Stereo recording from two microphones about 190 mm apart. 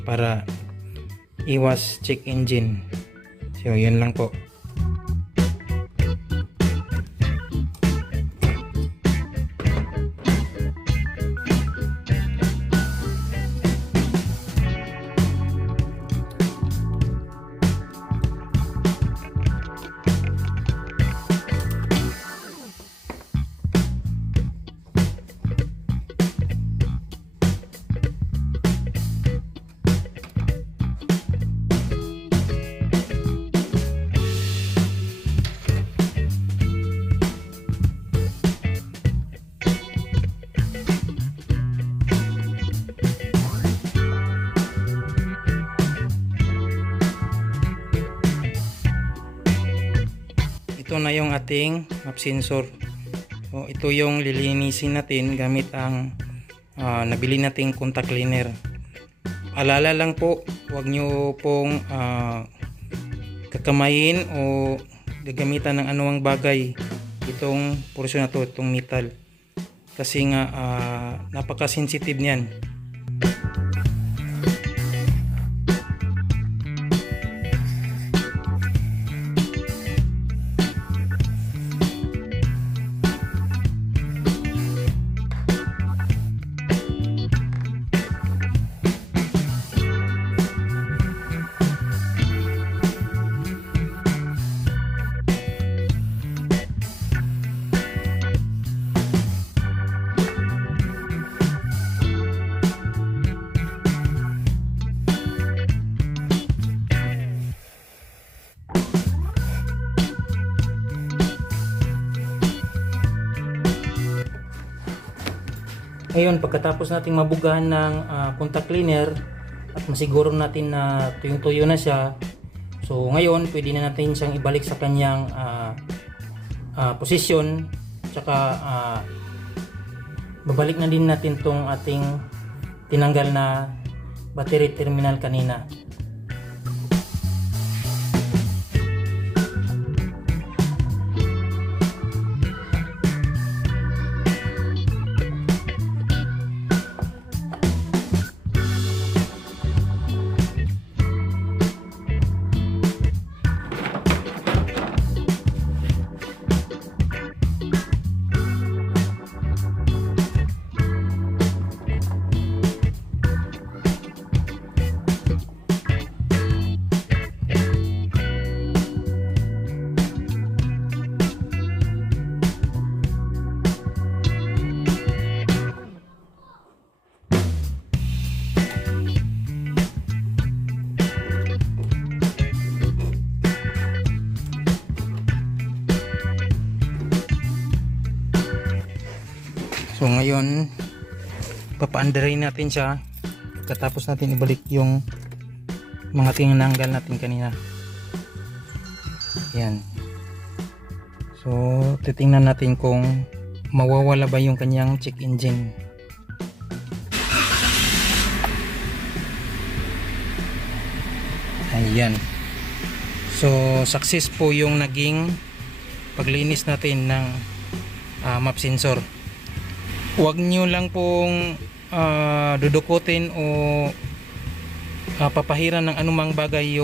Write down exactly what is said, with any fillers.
para iwas check engine. So yun lang po. Ito na yung ating map sensor. So, ito yung lilinisin natin gamit ang uh, nabili nating contact cleaner. Alala lang po, huwag nyo pong uh, kakamayin o gagamitan ng anumang bagay itong portion na to, itong metal. Kasi nga uh, napaka-sensitive niyan. Ngayon, pagkatapos nating mabugahan ng uh, contact cleaner at masiguro natin na tuyong-tuyo na siya, so ngayon pwede na natin siyang ibalik sa kanyang uh, uh, posisyon, tsaka uh, babalik na din natin tong ating tinanggal na battery terminal kanina. So ngayon, papaandarin natin siya pagkatapos natin ibalik yung mga tinanggal natin kanina. Yan. So titingnan natin kung mawawala ba yung kanyang check engine. Ayan. So success po yung naging paglinis natin ng uh, map sensor. Huwag nyo lang pong uh, dudukutin o uh, papahiran ng anumang bagay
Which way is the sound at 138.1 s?
Centre (ahead or behind).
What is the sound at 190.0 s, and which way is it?
Speech, 15° left (ahead or behind).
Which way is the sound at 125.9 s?
Centre (ahead or behind).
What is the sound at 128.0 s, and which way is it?
Speech, centre (ahead or behind).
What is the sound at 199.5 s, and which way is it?
Speech, 5° right (ahead or behind).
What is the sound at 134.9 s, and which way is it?
Speech, 25° right (ahead or behind).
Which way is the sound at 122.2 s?
Centre (ahead or behind).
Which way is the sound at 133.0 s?
20° right (ahead or behind).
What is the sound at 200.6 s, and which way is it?
Music, centre (ahead or behind).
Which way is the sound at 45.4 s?
Centre (ahead or behind).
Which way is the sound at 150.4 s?
Centre (ahead or behind).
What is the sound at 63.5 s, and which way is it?
Speech, 5° left (ahead or behind).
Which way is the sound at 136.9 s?
Centre (ahead or behind).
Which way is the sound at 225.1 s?
Centre (ahead or behind).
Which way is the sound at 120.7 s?
20° right (ahead or behind).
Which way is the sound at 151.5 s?
Centre (ahead or behind).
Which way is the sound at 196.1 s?
10° right (ahead or behind).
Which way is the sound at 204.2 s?
Centre (ahead or behind).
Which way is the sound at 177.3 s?
Centre (ahead or behind).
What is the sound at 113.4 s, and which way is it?
Music, centre (ahead or behind).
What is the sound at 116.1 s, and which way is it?
Speech, 25° right (ahead or behind).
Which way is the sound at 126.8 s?
25° right (ahead or behind).